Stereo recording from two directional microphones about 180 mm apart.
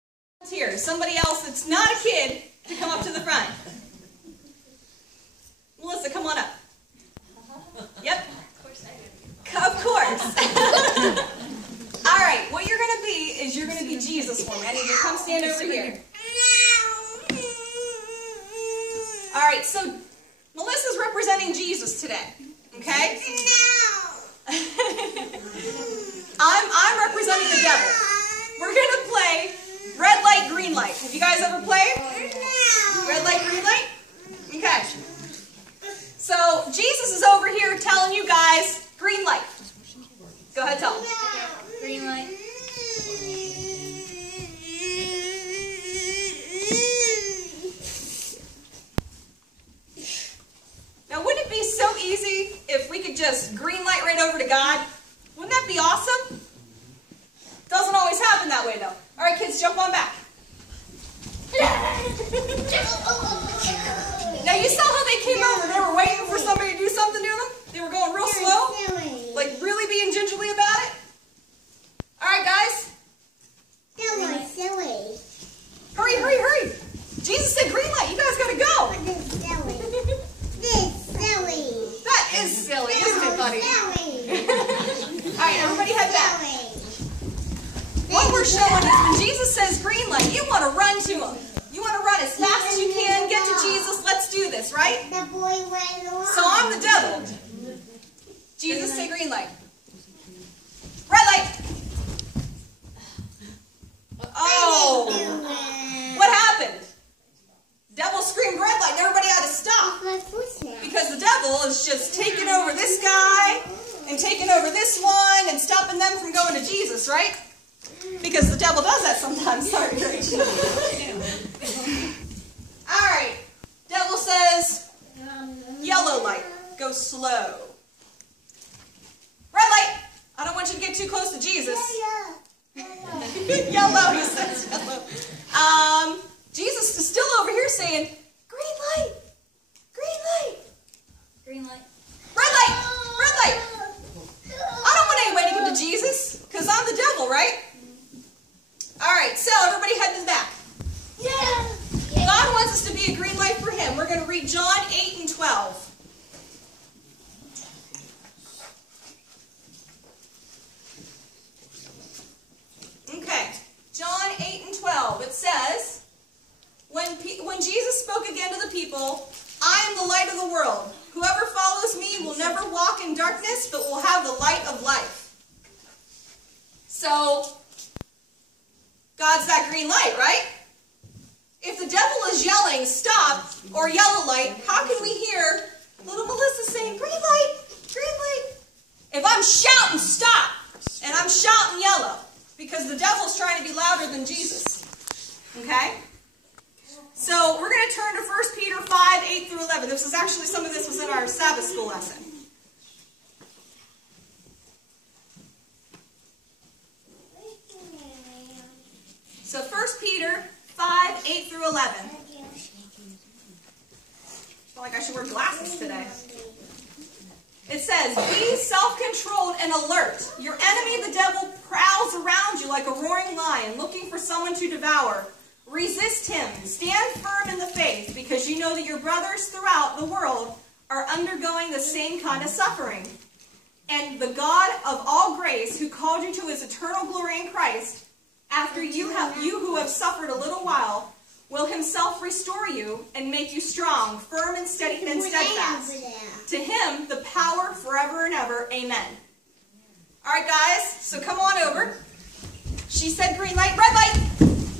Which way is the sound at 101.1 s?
5° left (ahead or behind).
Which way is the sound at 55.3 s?
Centre (ahead or behind).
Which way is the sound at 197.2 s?
10° left (ahead or behind).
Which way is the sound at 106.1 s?
5° left (ahead or behind).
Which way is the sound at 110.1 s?
20° left (ahead or behind).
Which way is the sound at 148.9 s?
5° left (ahead or behind).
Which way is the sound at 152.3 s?
5° left (ahead or behind).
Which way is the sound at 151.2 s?
5° right (ahead or behind).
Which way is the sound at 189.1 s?
Centre (ahead or behind).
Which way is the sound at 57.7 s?
10° left (ahead or behind).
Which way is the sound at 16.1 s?
50° left (ahead or behind).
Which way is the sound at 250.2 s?
10° left (ahead or behind).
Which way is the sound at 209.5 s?
15° left (ahead or behind).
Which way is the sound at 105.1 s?
65° left (ahead or behind).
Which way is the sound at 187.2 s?
5° left (ahead or behind).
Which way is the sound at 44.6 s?
65° left (ahead or behind).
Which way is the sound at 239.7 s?
10° left (ahead or behind).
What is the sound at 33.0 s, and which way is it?
A child's voice, 10° left (ahead or behind).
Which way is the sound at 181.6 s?
5° left (ahead or behind).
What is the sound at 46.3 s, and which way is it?
Baby cry, 65° left (ahead or behind).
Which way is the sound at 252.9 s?
5° left (ahead or behind).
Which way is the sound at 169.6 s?
10° left (ahead or behind).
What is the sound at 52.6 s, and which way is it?
A woman's voice, centre (ahead or behind).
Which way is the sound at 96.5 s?
10° left (ahead or behind).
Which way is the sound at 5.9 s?
5° right (ahead or behind).